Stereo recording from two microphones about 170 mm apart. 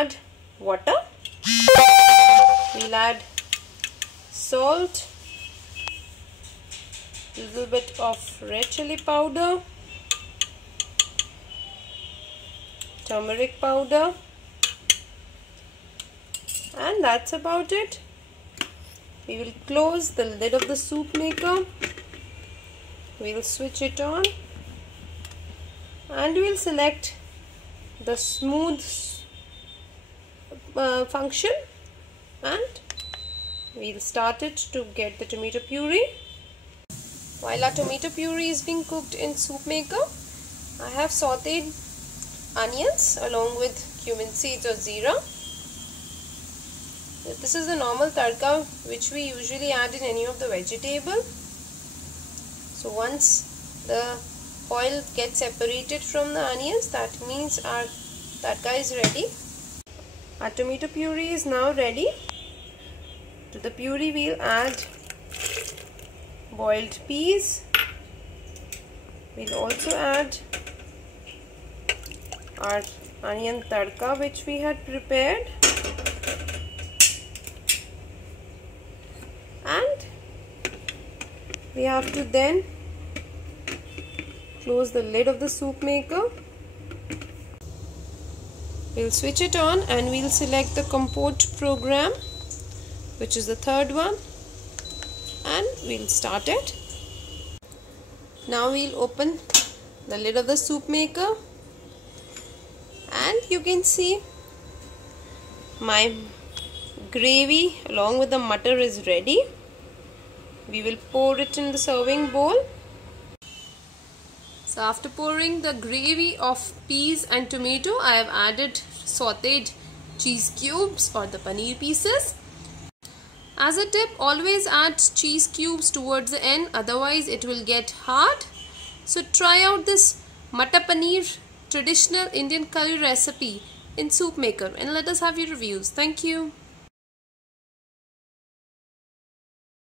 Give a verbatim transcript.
add water. We'll add salt, a little bit of red chili powder, turmeric powder, and that's about it. We will close the lid of the soup maker. We will switch it on and we will select the smooth uh, function, and we will start it to get the tomato puree. While our tomato puree is being cooked in soup maker, I have sauteed onions along with cumin seeds or zira. This is the normal tadka which we usually add in any of the vegetable. So once the oil gets separated from the onions, that means our tadka is ready. Our tomato puree is now ready. To the puree we will add boiled peas. We will also add our onion tadka which we had prepared, and we have to then close the lid of the soup maker. We will switch it on and we will select the Compote program, which is the third one, and we will start it. Now we will open the lid of the soup maker, and you can see my gravy along with the mutter is ready. We will pour it in the serving bowl. So after pouring the gravy of peas and tomato, I have added sauteed cheese cubes or the paneer pieces. As a tip, always add cheese cubes towards the end, otherwise it will get hard. So try out this Matar Paneer traditional Indian curry recipe in soup maker and let us have your reviews. Thank you.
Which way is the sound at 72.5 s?
5° right (ahead or behind).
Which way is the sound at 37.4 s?
Centre (ahead or behind).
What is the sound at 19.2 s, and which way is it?
Speech, 10° right (ahead or behind).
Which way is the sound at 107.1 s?
15° right (ahead or behind).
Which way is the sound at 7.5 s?
15° right (ahead or behind).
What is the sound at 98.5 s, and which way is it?
A woman's voice, 20° right (ahead or behind).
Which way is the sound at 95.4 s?
Centre (ahead or behind).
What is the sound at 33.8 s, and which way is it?
A woman's voice, 10° right (ahead or behind).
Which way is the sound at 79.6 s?
10° right (ahead or behind).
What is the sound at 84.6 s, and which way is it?
Speech, 15° right (ahead or behind).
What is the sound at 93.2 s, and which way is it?
Speech, centre (ahead or behind).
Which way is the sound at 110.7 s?
10° right (ahead or behind).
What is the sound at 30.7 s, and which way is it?
A woman's voice, 10° right (ahead or behind).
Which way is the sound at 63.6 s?
10° right (ahead or behind).